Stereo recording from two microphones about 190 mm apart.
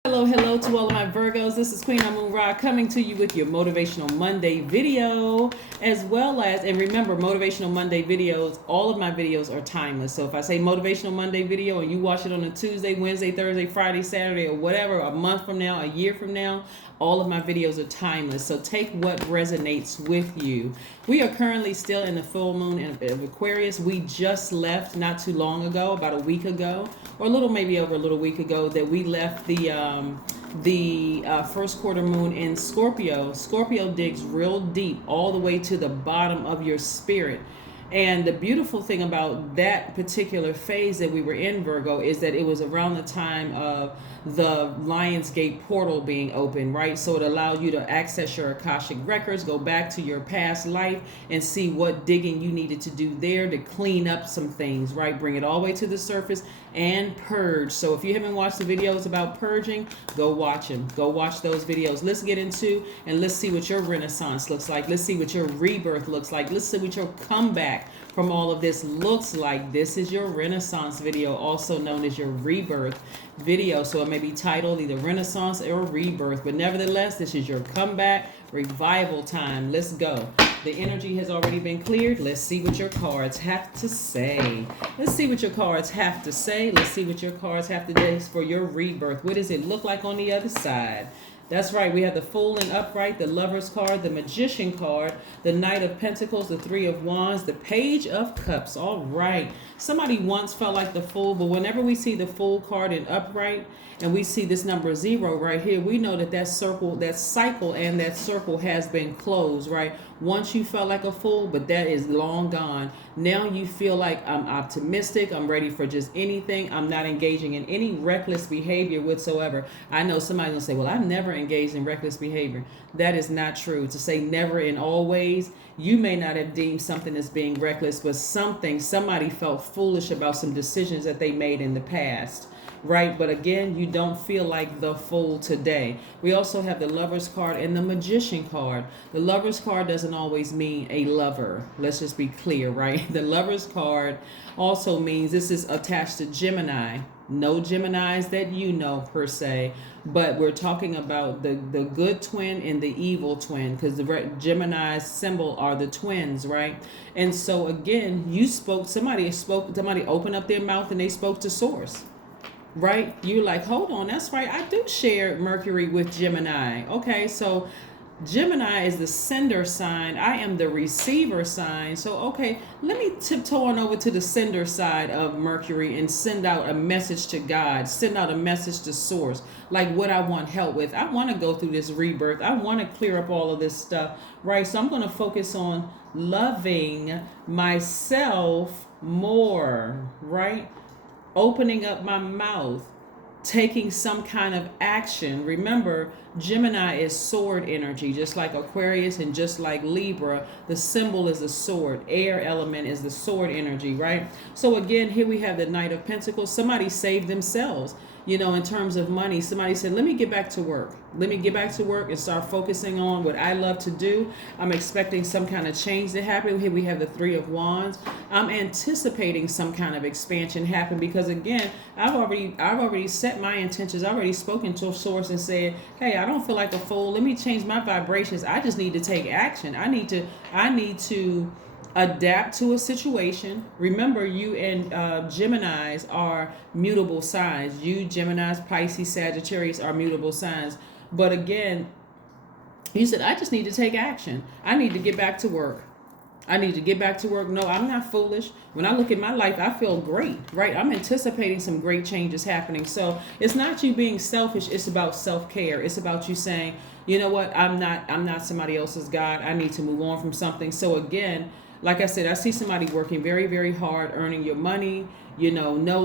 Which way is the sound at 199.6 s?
45° right (ahead or behind).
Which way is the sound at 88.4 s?
40° right (ahead or behind).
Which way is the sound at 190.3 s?
40° right (ahead or behind).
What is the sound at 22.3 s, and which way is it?
Speech, 40° right (ahead or behind).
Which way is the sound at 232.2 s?
40° right (ahead or behind).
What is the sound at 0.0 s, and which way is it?
Speech, 35° right (ahead or behind).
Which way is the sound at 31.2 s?
40° right (ahead or behind).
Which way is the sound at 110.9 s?
40° right (ahead or behind).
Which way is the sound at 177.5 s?
40° right (ahead or behind).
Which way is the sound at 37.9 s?
40° right (ahead or behind).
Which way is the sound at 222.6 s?
45° right (ahead or behind).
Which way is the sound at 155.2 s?
40° right (ahead or behind).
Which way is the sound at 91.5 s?
40° right (ahead or behind).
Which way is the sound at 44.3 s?
40° right (ahead or behind).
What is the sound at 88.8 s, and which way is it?
Speech, 40° right (ahead or behind).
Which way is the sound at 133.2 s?
45° right (ahead or behind).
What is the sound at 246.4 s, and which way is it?
Speech, 45° right (ahead or behind).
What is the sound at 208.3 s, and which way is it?
A woman's voice, 40° right (ahead or behind).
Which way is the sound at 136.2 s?
45° right (ahead or behind).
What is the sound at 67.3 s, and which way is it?
Speech, 40° right (ahead or behind).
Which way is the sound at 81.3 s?
40° right (ahead or behind).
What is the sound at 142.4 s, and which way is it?
Speech, 45° right (ahead or behind).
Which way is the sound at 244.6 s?
45° right (ahead or behind).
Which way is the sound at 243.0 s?
45° right (ahead or behind).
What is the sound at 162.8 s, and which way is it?
A woman's voice, 40° right (ahead or behind).